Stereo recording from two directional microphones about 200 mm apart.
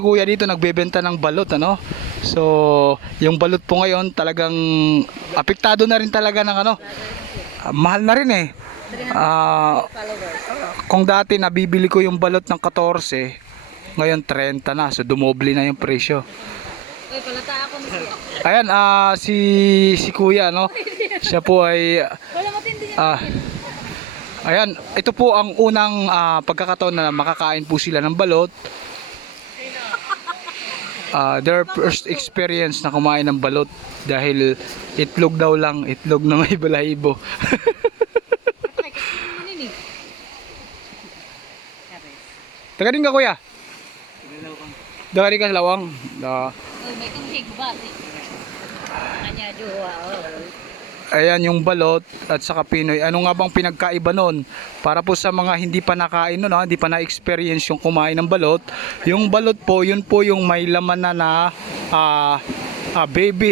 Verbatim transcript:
Kuya dito nagbebenta ng balot, ano? So, yung balot po ngayon talagang apektado na rin talaga ng ano. Uh, mahal na rin eh. Uh, kung dati nabibili ko yung balot ng fourteen, ngayon thirty na. So, dumoble na yung presyo. Ayan, uh, si si Kuya, no? Siya po ay uh, ayan, ito po ang unang uh, pagkakataon na makakain po sila ng balot. Uh, their first experience na kumain ng balot dahil itlog daw lang, itlog na may balahibo. Taga din ka, Kuya? Taga din ka sa Lawang? Uh, ayan yung balot at saka Pinoy. Ano nga bang pinagkaiba nun? Para po sa mga hindi pa nakain nun, ha? Hindi pa na-experience yung kumain ng balot. Yung balot po, yun po yung may laman na na uh, uh, baby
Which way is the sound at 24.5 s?
30° right (ahead or behind).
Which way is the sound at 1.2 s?
45° right (ahead or behind).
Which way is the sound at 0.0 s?
35° right (ahead or behind).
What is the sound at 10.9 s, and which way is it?
Speech, 30° right (ahead or behind).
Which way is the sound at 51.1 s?
30° right (ahead or behind).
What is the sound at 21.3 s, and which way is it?
Speech, 35° right (ahead or behind).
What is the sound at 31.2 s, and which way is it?
A man's voice, 35° right (ahead or behind).